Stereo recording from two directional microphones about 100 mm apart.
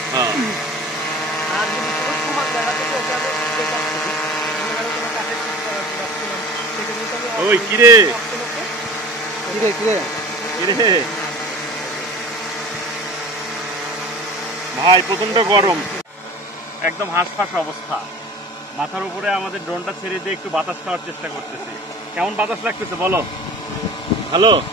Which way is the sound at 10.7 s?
45° right (ahead or behind).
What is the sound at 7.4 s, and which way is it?
A man's voice, 30° right (ahead or behind).